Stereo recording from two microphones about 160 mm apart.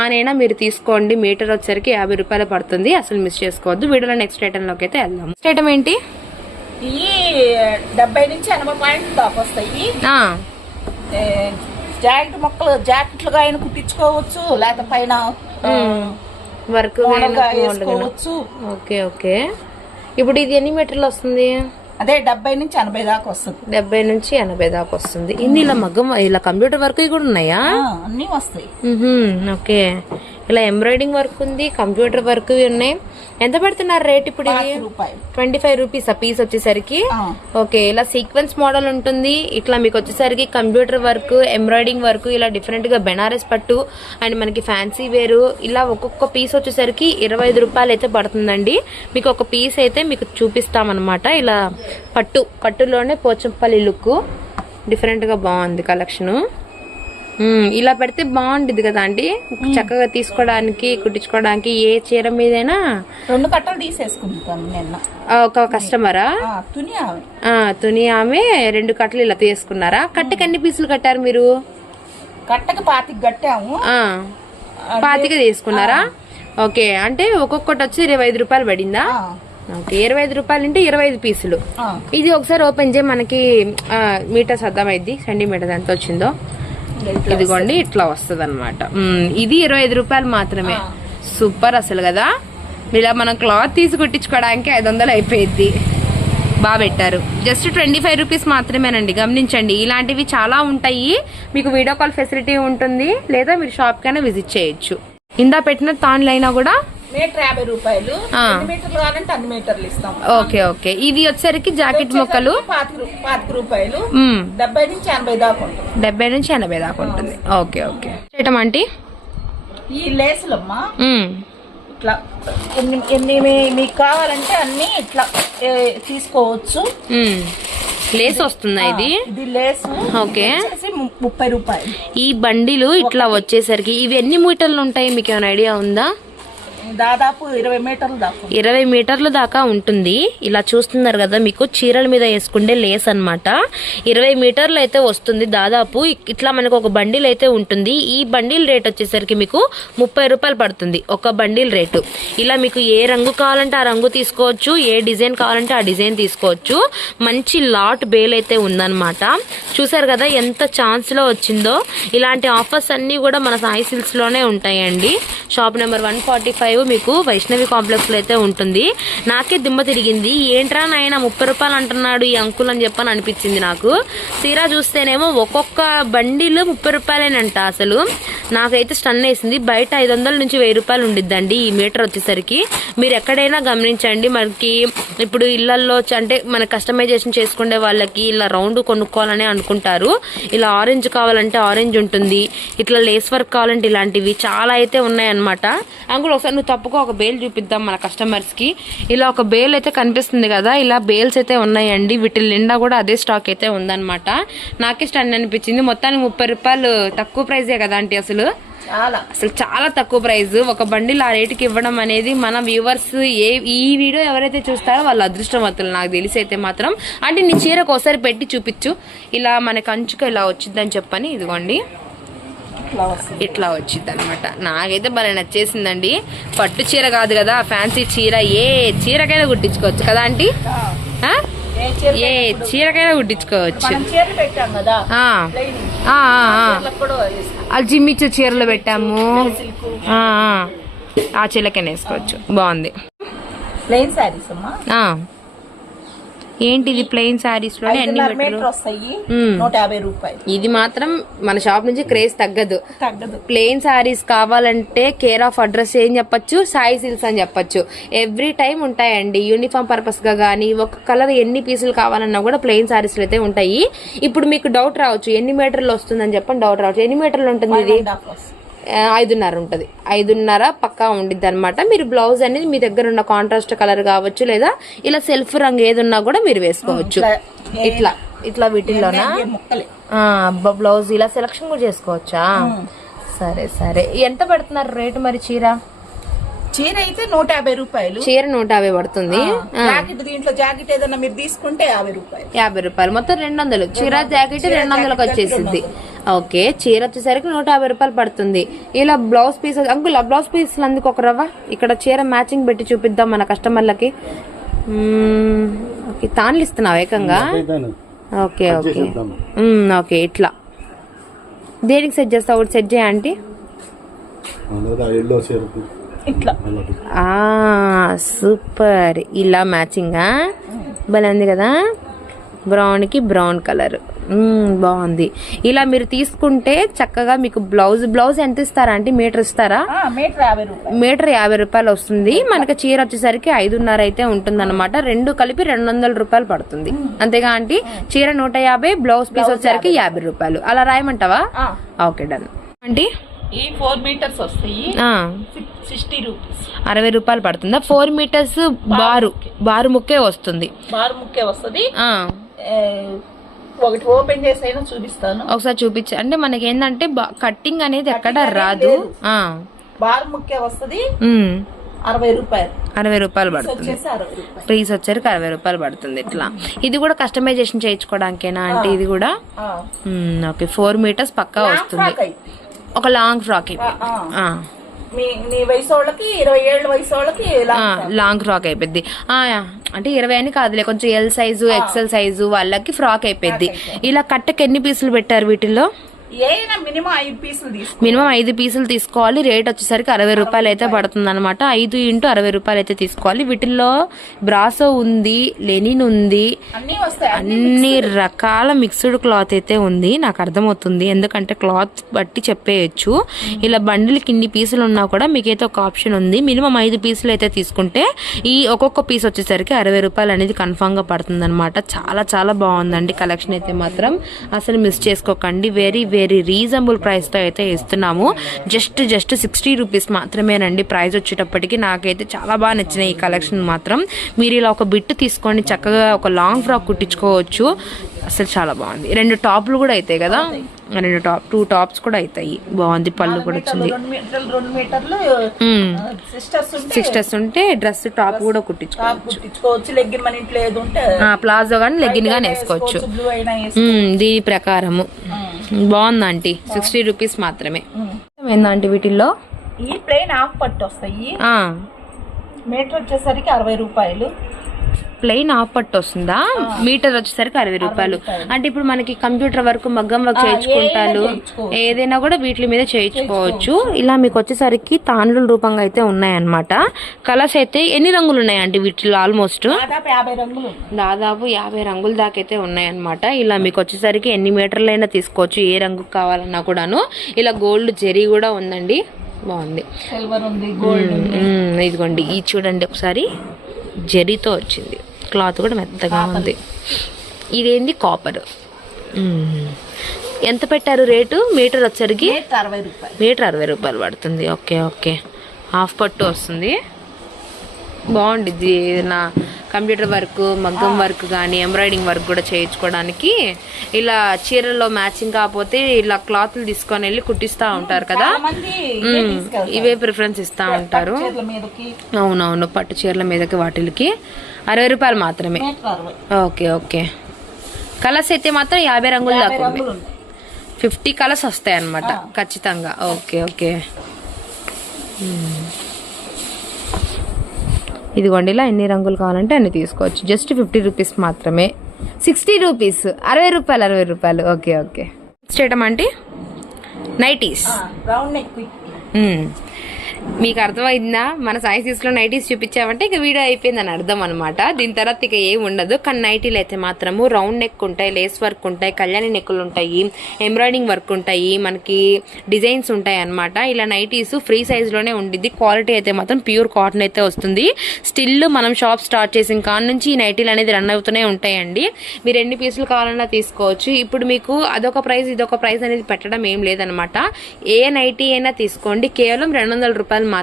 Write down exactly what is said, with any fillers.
దానైనా మీరు తీసుకోండి. మీటర్ వచ్చరికి యాభై రూపాయలు పడుతుంది. అసలు మిస్ చేసుకోవద్దు. వీడియోలో నెక్స్ట్ ఐటమ్ లోకి అయితే వెళ్దాం. నెక్స్ట్ ఐటమ్ ఏంటి? ఈ డెబ్బై నుంచి ఎనభై పాయింట్లు దాకా వస్తాయి. జాకెట్ మొక్కలు జాకెట్లుగా ఆయన కుట్టించుకోవచ్చు, లేకపోతే పైన వర్క్ వేసుకోవచ్చు. Okay okay. ఇప్పుడు ఇది ఎన్ని మీటర్లు వస్తుంది? అదే డెబ్బై నుంచి ఎనభై దాకా వస్తుంది. డెబ్బై నుంచి ఎనభై దాకా వస్తుంది. ఇన్ని ఇలా మగ్గం ఇలా కంప్యూటర్ వర్క్ కూడా ఉన్నాయా? అన్ని వస్తాయి. ఓకే. ఇలా ఎంబ్రాయిడింగ్ వర్క్ ఉంది, కంప్యూటర్ వర్క్ ఉన్నాయి. ఎంత పెడుతున్నారు రేట్ ఇప్పుడు? ట్వంటీ ఫైవ్ రూపీస్ ఆ పీస్ వచ్చేసరికి. ఓకే. ఇలా సీక్వెన్స్ మోడల్ ఉంటుంది. ఇట్లా మీకు వచ్చేసరికి కంప్యూటర్ వర్క్, ఎంబ్రాయిడింగ్ వర్క్, ఇలా డిఫరెంట్ గా బెనారస్ పట్టు అండ్ మనకి ఫ్యాన్సీ వేరు, ఇలా ఒక్కొక్క పీస్ వచ్చేసరికి ఇరవై ఐదు రూపాయలు అయితే పడుతుందండి. మీకు ఒక పీస్ అయితే మీకు చూపిస్తామన్నమాట. ఇలా పట్టు పట్టులోనే పోచంపల్లి లుక్, డిఫరెంట్ గా బాగుంది కలెక్షన్. ఇలా పెడితే బాగుంటుంది కదా అండి, చక్కగా తీసుకోవడానికి కుట్టించుకోవడానికి. ఏ చీర మీదైనా రెండు కట్టలు తీసేసుకుంటాను నిన్న. ఒక కస్టమరా తుని ఆమె తుని ఆమె రెండు కట్టలు ఇలా తీసుకున్నారా? కట్టకి ఎన్ని పీసులు కట్టారు మీరు? కట్టకి పాతిక కట్టాము. పాతిక తీసుకున్నారా? ఓకే. అంటే ఒక్కొక్కటి వచ్చి ఇరవై ఐదు రూపాయలు పడిందా? ఓకే. ఇరవై ఐదు రూపాయలు అంటే ఇరవై ఐదు పీసులు. ఇది ఒకసారి ఓపెన్ చేయి, మనకి మీటర్స్ అర్థమైంది. సెంటీమీటర్ ఎంత వచ్చిందో. ఇదిగోండి ఇట్లా వస్తుంది అనమాట. ఇది ఇరవై ఐదు రూపాయలు మాత్రమే. సూపర్ అసలు కదా. ఇలా మనం క్లాత్ తీసి కుట్టించుకోవడానికి ఐదు వందలు అయిపోయింది. బాగా పెట్టారు. జస్ట్ ట్వంటీ ఫైవ్ రూపీస్ మాత్రమేనండి. గమనించండి, ఇలాంటివి చాలా ఉంటాయి. మీకు వీడియో కాల్ ఫెసిలిటీ ఉంటుంది, లేదా మీరు షాప్ కైనా విజిట్ చేయొచ్చు. ఇందా పెట్టిన తాన్లు అయినా కూడా మీటర్ యాభై రూపాయలు. అన్ని మీటర్లు ఇస్తాం. Okay okay. ఇవి వచ్చేసరికి జాకెట్ మొక్కలు పాతిక రూపాయలు. డెబ్బై నుంచి ఎనభై దాకా ఉంటుంది. డెబ్బై నుంచి ఎనభై దాకా ఉంటుంది. Okay okay. చేయటం ఆంటీ ఈ లేసులమ్మా ఇట్లా ఎన్ని ఎన్ని మీకు కావాలంటే అన్ని ఇట్లా తీసుకోవచ్చు. లేస్ వస్తుందా ఇది? ఇది లేస్. ఓకే. ముప్పై రూపాయలు ఈ బండిలు. ఇట్లా వచ్చేసరికి ఇవి ఎన్ని మీటర్లు ఉంటాయి మీకు ఏమైనా ఐడియా ఉందా? దాదాపు ఇరవై మీటర్లు దాకా ఇరవై మీటర్ల దాకా ఉంటుంది. ఇలా చూస్తున్నారు కదా, మీకు చీరల మీద వేసుకుంటే లేస్ అన్నమాట. ఇరవై మీటర్లు అయితే వస్తుంది దాదాపు. ఇట్లా మనకు ఒక బండిల్ అయితే ఉంటుంది. ఈ బండిల్ రేట్ వచ్చేసరికి మీకు ముప్పై రూపాయలు పడుతుంది ఒక బండిల్ రేటు. ఇలా మీకు ఏ రంగు కావాలంటే ఆ రంగు తీసుకోవచ్చు, ఏ డిజైన్ కావాలంటే ఆ డిజైన్ తీసుకోవచ్చు. మంచి లాట్ బేల్ అయితే ఉందన్నమాట. చూసారు కదా ఎంత ఛాన్స్ లో వచ్చిందో. ఇలాంటి ఆఫర్స్ అన్ని కూడా మన సాయి సిల్క్స్ లోనే ఉంటాయండి. Shop number one forty five మీకు వైష్ణవి కాంప్లెక్స్ లో అయితే ఉంటుంది. నాకే దిమ్మ తిరిగింది, ఏంట్రా నాయన ముప్పై రూపాయలు అంటున్నాడు ఈ అంకుల్ అని చెప్పని అనిపించింది నాకు. తీరా చూస్తేనేమో ఒక్కొక్క బండిలు ముప్పై రూపాయలేనంట. అసలు నాకైతే స్టన్ వేసింది. బయట ఐదు వందల నుంచి వెయ్యి రూపాయలు ఉండిద్దండి ఈ మీటర్ వచ్చేసరికి. మీరు ఎక్కడైనా గమనించండి, మనకి ఇప్పుడు ఇళ్లలో అంటే మన కస్టమైజేషన్ చేసుకునే వాళ్ళకి ఇలా రౌండ్ కొనుక్కోవాలని అనుకుంటారు. ఇలా ఆరెంజ్ కావాలంటే ఆరెంజ్ ఉంటుంది, ఇట్లా లేస్ వర్క్ కావాలంటే ఇలాంటివి చాలా అయితే ఉన్నాయన్నమాట. అంకుల్ ఒకసారి నువ్వు తప్పుకో, ఒక బేల్ చూపిద్దాం మన కస్టమర్స్ కి. ఇలా ఒక బేల్ అయితే కనిపిస్తుంది కదా, ఇలా బేల్స్ అయితే ఉన్నాయండి. వీటి నిండా కూడా అదే స్టాక్ అయితే ఉందన్నమాట. నాకే స్టన్ అనిపించింది. మొత్తానికి ముప్పై రూపాయలు తక్కువ ప్రైజే కదా అంటే అసలు చాలా అసలు చాలా తక్కువ ప్రైస్. ఒక బండిల్ ఆ రేటుకి ఇవ్వడం అనేది మన వ్యూవర్స్ ఏ ఈ వీడియో ఎవరైతే చూస్తారో వాళ్ళ అదృష్టవంతులు నాకు తెలిసి అయితే మాత్రం. అంటే నీ చీరకు ఒకసారి పెట్టి చూపించు. ఇలా మన కంచుకు ఇలా వచ్చిందని చెప్పని, ఇదిగోండి ఇట్లా వచ్చింది అనమాట. నాకైతే భలే నచ్చేసిందండి. పట్టు చీర కాదు కదా, ఫ్యాన్సీ చీర ఏ చీరకైనా కుట్టించుకోవచ్చు కదా ఆంటీ, ఏ చీరకైనా కుట్టించుకోవచ్చు. జిమ్మిచ్చు చీరలు పెట్టాము, ఆ చీరకైనా వేసుకోవచ్చు. బాగుంది. ప్లెయిన్ శారీస్ ఏంటిది ప్లెయిన్ శారీస్ లో అన్ని నూట యాభై రూపాయలు. ఇది మాత్రం మన షాప్ నుంచి క్రేజ్ తగ్గదు తగ్గదు. ప్లెయిన్ శారీస్ కావాలంటే కేర్ ఆఫ్ అడ్రస్ ఏం చెప్పొచ్చు, సాయి సిల్క్స్ అని చెప్పొచ్చు. ఎవ్రీ టైం ఉంటాయండి యూనిఫామ్ పర్పస్ గా గానీ, ఒక కలర్ ఎన్ని పీసులు కావాలన్నా కూడా ప్లెయిన్ శారీస్ అయితే ఉంటాయి. ఇప్పుడు మీకు డౌట్ రావచ్చు ఎన్ని మీటర్లు వస్తుందని చెప్పండి, డౌట్ రావచ్చు. ఎన్ని మీటర్లు ఉంటుంది ఇది? ఐదున్నర ఉంటది. ఐదున్నర పక్కా ఉండిద్ది అనమాట. మీరు బ్లౌజ్ అనేది మీ దగ్గర ఉన్న కాంట్రాస్ట్ కలర్ కావచ్చు, లేదా ఇలా సెల్ఫ్ రంగు ఏదున్నా కూడా మీరు వేసుకోవచ్చు. ఇట్లా ఇట్లా వీటిల్లోనా బ్లౌజ్ ఇలా సెలక్షన్ కూడా చేసుకోవచ్చా? సరే సరే. ఎంత పెడుతున్నారు రేటు మరి చీర? చీర అయితే నూట యాభై రూపాయలు. చీర నూట యాభై పడుతుంది. జాకెట్ దీంట్లో జాకెట్ ఏదన్నా మీరు తీసుకుంటే యాభై రూపాయలు. యాభై రూపాయలు మొత్తం రెండు వందలు. చీర జాకెట్ రెండు వందలకు వచ్చేసింది. ఓకే, చీర వచ్చేసరికి నూట యాభై రూపాయలు పడుతుంది. ఇలా బ్లౌజ్ పీస్ అంకుల్, ఆ బ్లౌజ్ పీస్ అందుకు ఒక రవ్వ ఇక్కడ చీర మ్యాచింగ్ పెట్టి చూపిద్దాం మన కస్టమర్లకి. ఓకే, తాన్లు ఇస్తున్నావు ఏకంగా? Okay okay okay. ఇట్లా దేనికి సెట్ చేస్తావు? ఒకటి సెట్ చేయ ఆంటీ. సూపర్, ఇలా మ్యాచింగా భలే ఉంది కదా, బ్రౌన్కి బ్రౌన్ కలర్ బాగుంది. ఇలా మీరు తీసుకుంటే చక్కగా మీకు బ్లౌజ్ బ్లౌజ్ ఎంత ఇస్తారా అంటే మీటర్ ఇస్తారా? మీటర్ యాభై రూపాయలు వస్తుంది. మనకి చీర వచ్చేసరికి ఐదున్నర అయితే ఉంటుంది అనమాట. రెండు కలిపి రెండు వందల రూపాయలు పడుతుంది అంతేగా ఆంటీ? చీర నూట యాభై, బ్లౌజ్ పీస్ వచ్చేసరికి యాభై రూపాయలు. అలా రాయమంటావా? Okay done aunty. ఈ ఫోర్ మీటర్స్ వస్తాయి, సిక్స్టీ రూపీస్, అరవై రూపాయలు పడుతుందా? ఫోర్ మీటర్స్ బారు బారు ముక్కే వస్తుంది. బారు ముక్కే వస్తుంది. ఒకటి ఓపెన్ చేసైనా చూపిస్తాను, ఒకసారి చూపించ. అంటే మనకి ఏంటంటే కట్టింగ్ అనేది ఎక్కడ రాదు. బారు ముక్కే వస్తుంది, అరవై రూపాయలు అరవై రూపాయలు పడుతుంది. ప్రైస్ వచ్చేసరికి అరవై రూపాయలు పడుతుంది. ఇట్లా ఇది కూడా కస్టమైజేషన్ చేయించుకోవడానికేనా అంటే? ఇది కూడా ఓకే, ఫోర్ మీటర్స్ పక్కా వస్తుంది. ఒక లాంగ్ ఫ్రాక్ లాంగ్ ఫ్రాక్ అయిపోద్ది. అంటే ఇరవై అని కాదులే, కొంచెం ఎల్ సైజు ఎక్సెల్ సైజు వాళ్ళకి ఫ్రాక్ అయిపోద్ది. ఇలా కట్టకి ఎన్ని పీసులు పెట్టారు వీటిల్లో? మినిమం ఐదు పీసులు తీసుకోవాలి. రేట్ వచ్చేసరికి అరవై రూపాయలు అయితే పడుతుంది అనమాట. ఐదు ఇంటూ అరవై రూపాయలు అయితే తీసుకోవాలి. వీటిల్లో బ్రాసో ఉంది, లెనిన్ ఉంది, అన్ని రకాల మిక్స్డ్ క్లాత్ అయితే ఉంది. నాకు అర్థమవుతుంది, ఎందుకంటే క్లాత్ బట్టి చెప్పేయచ్చు. ఇలా బండిల్కి ఇన్ని పీసులు ఉన్నా కూడా మీకైతే ఒక ఆప్షన్ ఉంది. మినిమం ఐదు పీసులు అయితే తీసుకుంటే ఈ ఒక్కొక్క పీస్ వచ్చేసరికి అరవై రూపాయలు అనేది కన్ఫామ్ గా పడుతుంది అనమాట. చాలా చాలా బాగుందండి కలెక్షన్ అయితే మాత్రం అసలు మిస్ చేసుకోకండి. వెరీ వెరీ రీజనబుల్ ప్రైస్ తో అయితే ఇస్తున్నాము. జస్ట్ జస్ట్ సిక్స్టీ రూపీస్ మాత్రమేనండి ప్రైస్ వచ్చేటప్పటికి. నాకైతే చాలా బాగా నచ్చినాయి ఈ కలెక్షన్ మాత్రం. మీరు ఇలా ఒక బిట్ తీసుకొని చక్కగా ఒక లాంగ్ ఫ్రాక్ కుట్టించుకోవచ్చు. అసలు చాలా బాగుంది. రెండు టాప్లు కూడా అవుతాయి కదా, రెండు టాప్ టూ టాప్స్ కూడా అవుతాయి. బాగుంది, పళ్ళు కూడా వచ్చింది. సిస్టర్స్ ఉంటే డ్రెస్ టాప్ కూడా కుట్టించుకోవచ్చు. ప్లాజో గానీ లెగ్గిన్ గానీ వేసుకోవచ్చు దీని ప్రకారము. బాగుంది ఆంటీ, సిక్స్టీ రూపీస్ మాత్రమే. ఏందంటే వీటిల్లో ఈ ప్లెయిన్ హాఫ్ పట్టు వస్తాయి. మీటర్ వచ్చేసరికి అరవై రూపాయలు. ప్లెయిన్ హాఫ్ పట్టు వస్తుందా? మీటర్ వచ్చేసరికి అరవై రూపాయలు. అంటే ఇప్పుడు మనకి కంప్యూటర్ వర్క్, మగ్గం వర్క్ చేయించుకుంటారు, ఏదైనా కూడా వీటి మీద చేయించుకోవచ్చు. ఇలా మీకు వచ్చేసరికి తాన్నుల రూపంగా అయితే ఉన్నాయన్నమాట. కలర్స్ అయితే ఎన్ని రంగులు ఉన్నాయంటే వీటిలో? ఆల్మోస్ట్ దాదాపు యాభై రంగుల దాకా అయితే ఉన్నాయన్నమాట. ఇలా మీకు వచ్చేసరికి ఎన్ని మీటర్లు అయినా తీసుకోవచ్చు, ఏ రంగు కావాలన్నా కూడాను. ఇలా గోల్డ్ జెరీ కూడా ఉందండి, బాగుంది. సిల్వర్ ఉంది, గోల్డ్ ఉంది. ఇదిగోండి ఇది చూడండి ఒకసారి, జెరీతో వచ్చింది. క్లాత్ కూడా మెత్తగా ఉంది. ఇదేంది కాపర్. ఎంత పెట్టారు రేటు? మీటర్ వచ్చరికి మీటర్ అరవై రూపాయలు పడుతుంది. ఓకే ఓకే, హాఫ్ పట్టు వస్తుంది. బాగుండిద్ది. నా కంప్యూటర్ వర్క్, మగ్గం వర్క్ కానీ ఎంబ్రాయిడింగ్ వర్క్ కూడా చేయించుకోవడానికి. ఇలా చీరల్లో మ్యాచింగ్ కాకపోతే ఇలా క్లాత్లు తీసుకొని వెళ్ళి కుట్టిస్తా ఉంటారు కదా, ఇవే ప్రిఫరెన్స్ ఇస్తా ఉంటారు. అవునవును, పట్టు చీరల మీదకి వాటికి అరవై రూపాయలు మాత్రమే. Okay okay. కలర్స్ అయితే మాత్రం యాభై రంగులు దాకా ఉంది. ఫిఫ్టీ కలర్స్ వస్తాయి అన్నమాట ఖచ్చితంగా. Okay okay. ఇదిగోండి ఇలా ఎన్ని రంగులు కావాలంటే అన్ని తీసుకోవచ్చు. జస్ట్ ఫిఫ్టీ రూపీస్ మాత్రమే. సిక్స్టీ రూపీస్, అరవై రూపాయలు అరవై రూపాయలు. Okay okay. నెక్స్ట్ ఐటమ్ అంటే నైటీస్. మీకు అర్థమైందా? మన సాయి సిల్క్స్ లో నైటీస్ చూపించామంటే ఇక వీడియో అయిపోయిందని అర్థం అనమాట. దీని తర్వాత ఇక ఏం ఉండదు. కానీ నైటీలు అయితే మాత్రము రౌండ్ నెక్ ఉంటాయి, లేస్ వర్క్ ఉంటాయి, కళ్యాణి నెక్కులు ఉంటాయి, ఎంబ్రాయిడింగ్ వర్క్ ఉంటాయి, మనకి డిజైన్స్ ఉంటాయి అనమాట. ఇలా నైటీస్ ఫ్రీ సైజ్ లోనే ఉండిద్ది. క్వాలిటీ అయితే మాత్రం ప్యూర్ కాటన్ అయితే వస్తుంది. స్టిల్ మనం షాప్ స్టార్ట్ చేసిన కాడ నుంచి ఈ నైటీలు అనేది రన్ అవుతూనే ఉంటాయండి. మీరు ఎన్ని పీసులు కావాలన్నా తీసుకోవచ్చు. ఇప్పుడు మీకు అదొక ప్రైస్ ఇదొక ప్రైస్ అనేది పెట్టడం ఏం లేదనమాట. ఏ నైటీ అయినా తీసుకోండి, కేవలం రెండు వందల రూపాయలు మాత్రం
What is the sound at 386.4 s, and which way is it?
A woman's voice, 15° left (ahead or behind).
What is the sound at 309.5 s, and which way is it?
Speech, centre (ahead or behind).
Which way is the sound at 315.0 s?
55° right (ahead or behind).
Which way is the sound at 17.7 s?
5° left (ahead or behind).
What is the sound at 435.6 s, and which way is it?
A woman's voice, centre (ahead or behind).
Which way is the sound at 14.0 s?
20° left (ahead or behind).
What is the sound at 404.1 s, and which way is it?
A woman's voice, 10° right (ahead or behind).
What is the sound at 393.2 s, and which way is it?
A woman's voice, 10° left (ahead or behind).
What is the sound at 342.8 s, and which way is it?
A woman's voice, 15° left (ahead or behind).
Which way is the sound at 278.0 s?
10° right (ahead or behind).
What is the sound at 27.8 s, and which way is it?
A woman's voice, 10° right (ahead or behind).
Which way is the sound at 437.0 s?
5° left (ahead or behind).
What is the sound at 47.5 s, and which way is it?
A woman's voice, 5° left (ahead or behind).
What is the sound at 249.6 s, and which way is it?
Speech, 15° left (ahead or behind).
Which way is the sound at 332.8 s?
Centre (ahead or behind).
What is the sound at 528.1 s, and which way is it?
A woman's voice, centre (ahead or behind).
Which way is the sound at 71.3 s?
Centre (ahead or behind).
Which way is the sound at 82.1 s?
20° left (ahead or behind).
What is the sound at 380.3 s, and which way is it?
A woman's voice, 5° right (ahead or behind).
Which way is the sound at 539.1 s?
Centre (ahead or behind).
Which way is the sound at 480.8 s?
5° right (ahead or behind).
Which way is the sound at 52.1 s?
5° right (ahead or behind).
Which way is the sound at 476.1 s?
5° right (ahead or behind).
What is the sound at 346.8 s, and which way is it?
Speech, 5° left (ahead or behind).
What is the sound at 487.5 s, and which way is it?
Speech, 10° left (ahead or behind).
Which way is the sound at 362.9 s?
5° right (ahead or behind).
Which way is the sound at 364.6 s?
Centre (ahead or behind).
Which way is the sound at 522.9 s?
Centre (ahead or behind).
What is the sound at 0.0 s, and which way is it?
A woman's voice, 5° left (ahead or behind).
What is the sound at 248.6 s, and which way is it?
Speech, 20° left (ahead or behind).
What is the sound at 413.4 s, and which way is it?
A woman's voice, 25° right (ahead or behind).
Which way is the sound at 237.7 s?
10° left (ahead or behind).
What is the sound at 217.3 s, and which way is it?
A woman's voice, 10° left (ahead or behind).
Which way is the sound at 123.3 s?
15° left (ahead or behind).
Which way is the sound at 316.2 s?
Centre (ahead or behind).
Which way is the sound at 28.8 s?
20° left (ahead or behind).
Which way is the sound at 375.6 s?
15° left (ahead or behind).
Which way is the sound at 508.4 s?
5° left (ahead or behind).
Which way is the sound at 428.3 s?
Centre (ahead or behind).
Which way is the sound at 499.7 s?
5° right (ahead or behind).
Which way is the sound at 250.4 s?
Centre (ahead or behind).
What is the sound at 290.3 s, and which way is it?
A woman's voice, 45° left (ahead or behind).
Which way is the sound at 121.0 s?
Centre (ahead or behind).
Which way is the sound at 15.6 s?
5° left (ahead or behind).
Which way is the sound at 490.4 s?
5° left (ahead or behind).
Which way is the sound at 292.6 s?
5° right (ahead or behind).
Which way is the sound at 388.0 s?
Centre (ahead or behind).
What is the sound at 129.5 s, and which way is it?
Speech, 10° left (ahead or behind).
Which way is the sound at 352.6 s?
15° left (ahead or behind).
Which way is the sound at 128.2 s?
5° left (ahead or behind).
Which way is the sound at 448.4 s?
30° left (ahead or behind).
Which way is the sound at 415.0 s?
Centre (ahead or behind).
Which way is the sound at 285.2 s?
10° right (ahead or behind).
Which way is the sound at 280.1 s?
10° right (ahead or behind).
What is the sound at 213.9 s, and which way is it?
A woman's voice, 10° right (ahead or behind).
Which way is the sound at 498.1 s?
Centre (ahead or behind).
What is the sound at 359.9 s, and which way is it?
A woman's voice, 15° left (ahead or behind).